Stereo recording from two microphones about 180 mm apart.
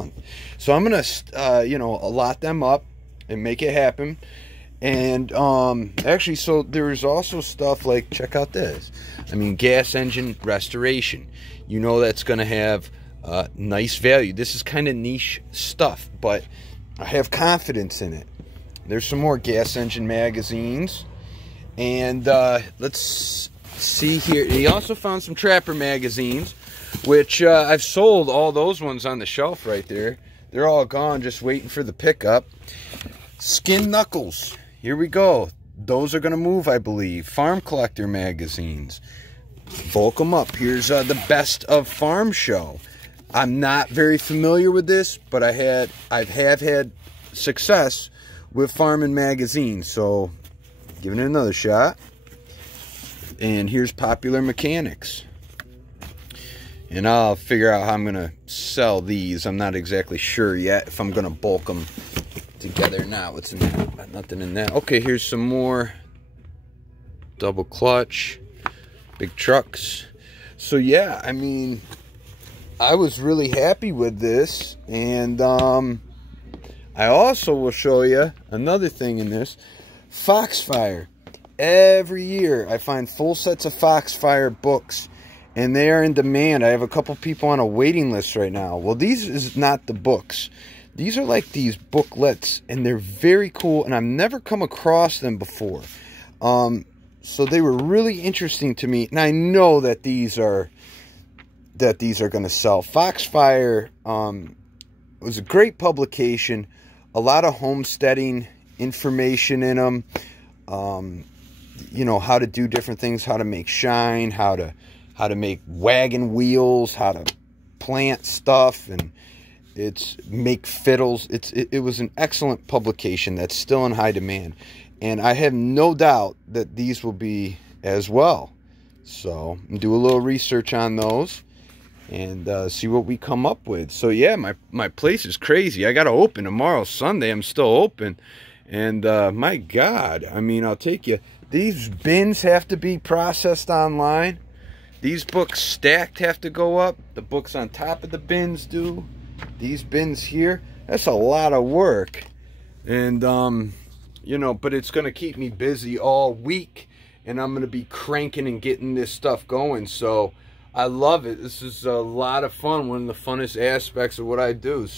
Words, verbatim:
So I'm going to, uh, you know, lot them up and make it happen. And um, actually, so there's also stuff like, check out this. I mean, gas engine restoration. You know that's going to have uh, nice value. This is kind of niche stuff, but I have confidence in it. There's some more gas engine magazines. And uh, let's see here. He also found some Trapper magazines, which uh, I've sold all those ones on the shelf right there. They're all gone, just waiting for the pickup. Skin Knuckles. Here we go. Those are going to move, I believe. Farm Collector magazines. Bulk them up. Here's uh, the Best of Farm Show. I'm not very familiar with this, but I had, I have had success with farming magazines, so giving it another shot. And here's Popular Mechanics. And I'll figure out how I'm going to sell these. I'm not exactly sure yet if I'm going to bulk them together now. What's in that? Nothing in that. Okay, here's some more double clutch, big trucks. So yeah, I mean, I was really happy with this. And um, I also will show you another thing in this. Foxfire. Every year I find full sets of Foxfire books, and they are in demand. I have a couple people on a waiting list right now. Well, these is not the books. These are like these booklets, and they're very cool, and I've never come across them before. Um, so they were really interesting to me, and I know that these are that these are going to sell. Foxfire um, was a great publication, a lot of homesteading information in them. Um, you know, how to do different things, how to make shine, how to how to make wagon wheels, how to plant stuff, and it's make fiddles. It's it, it was an excellent publication that's still in high demand, and I have no doubt that these will be as well. So do a little research on those and uh, see what we come up with. So yeah, my my place is crazy. I got to open tomorrow, Sunday. I'm still open, and uh, my God, I mean, I'll take you. These bins have to be processed online. These books stacked have to go up. The books on top of the bins do. These bins here, that's a lot of work. And, um, you know, but it's going to keep me busy all week. And I'm going to be cranking and getting this stuff going. So I love it. This is a lot of fun. One of the funnest aspects of what I do.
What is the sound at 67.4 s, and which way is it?
Speech, centre (ahead or behind).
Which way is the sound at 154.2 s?
5° right (ahead or behind).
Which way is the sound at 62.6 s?
25° left (ahead or behind).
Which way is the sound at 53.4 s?
20° left (ahead or behind).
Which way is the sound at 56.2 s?
5° left (ahead or behind).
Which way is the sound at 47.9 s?
25° left (ahead or behind).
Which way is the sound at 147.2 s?
15° right (ahead or behind).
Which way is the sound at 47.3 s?
5° left (ahead or behind).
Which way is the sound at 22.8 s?
15° left (ahead or behind).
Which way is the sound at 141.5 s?
15° right (ahead or behind).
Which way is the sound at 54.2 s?
5° left (ahead or behind).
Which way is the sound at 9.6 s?
5° right (ahead or behind).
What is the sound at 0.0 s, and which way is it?
Speech, centre (ahead or behind).